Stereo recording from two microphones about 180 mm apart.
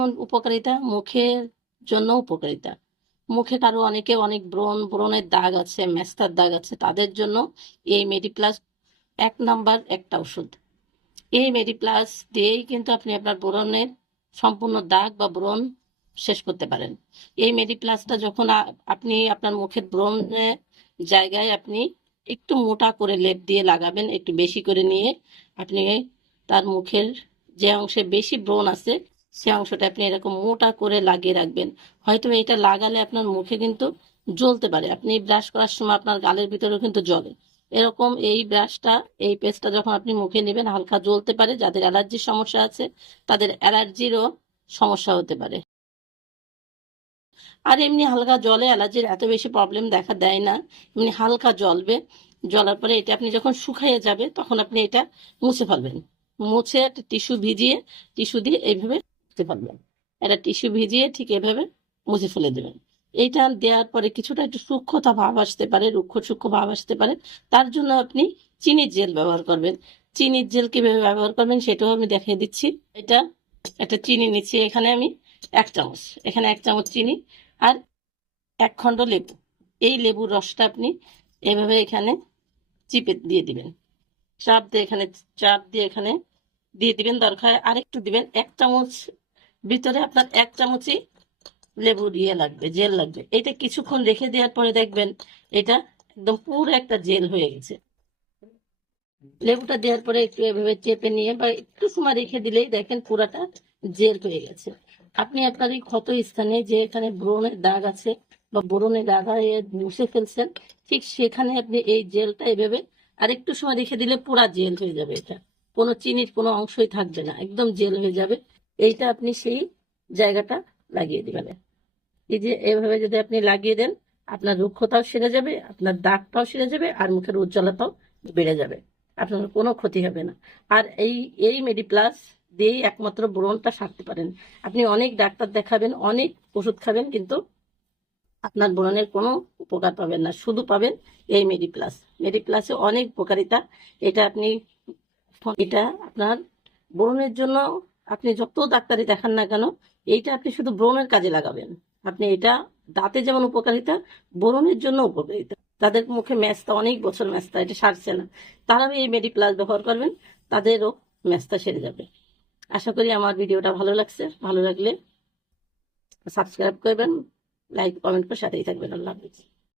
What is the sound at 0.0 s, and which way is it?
Speech, 30° right (ahead or behind).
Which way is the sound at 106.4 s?
25° right (ahead or behind).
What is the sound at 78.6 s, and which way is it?
Speech, 35° right (ahead or behind).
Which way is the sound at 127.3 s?
15° right (ahead or behind).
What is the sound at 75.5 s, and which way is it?
Speech, 50° right (ahead or behind).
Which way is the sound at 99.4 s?
25° right (ahead or behind).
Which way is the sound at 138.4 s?
15° right (ahead or behind).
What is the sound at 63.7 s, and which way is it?
Speech, 35° right (ahead or behind).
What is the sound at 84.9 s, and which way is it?
A woman's voice, 45° right (ahead or behind).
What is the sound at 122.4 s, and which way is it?
Speech, 15° right (ahead or behind).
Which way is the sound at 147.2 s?
20° right (ahead or behind).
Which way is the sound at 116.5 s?
25° right (ahead or behind).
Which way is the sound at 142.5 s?
25° right (ahead or behind).